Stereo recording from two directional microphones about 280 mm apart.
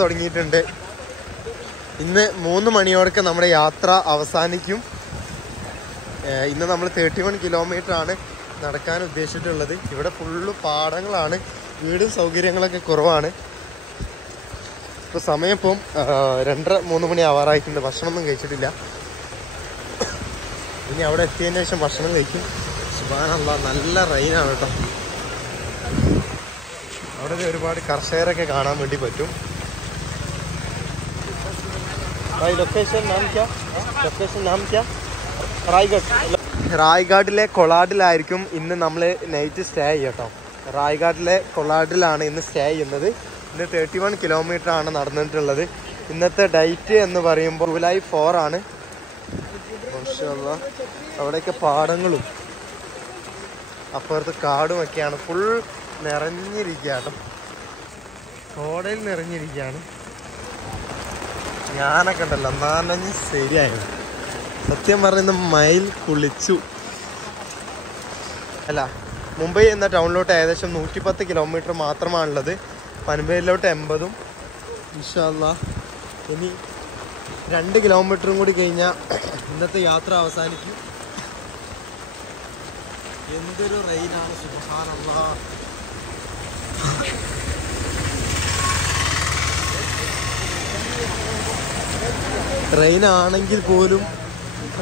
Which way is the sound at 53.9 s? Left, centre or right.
Centre.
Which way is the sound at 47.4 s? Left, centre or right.
Centre.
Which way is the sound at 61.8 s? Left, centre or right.
Centre.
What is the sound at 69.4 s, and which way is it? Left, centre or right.
Speech, centre.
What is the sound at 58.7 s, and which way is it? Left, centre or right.
Speech, centre.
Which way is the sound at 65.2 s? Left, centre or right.
Left.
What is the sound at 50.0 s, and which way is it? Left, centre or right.
Speech, centre.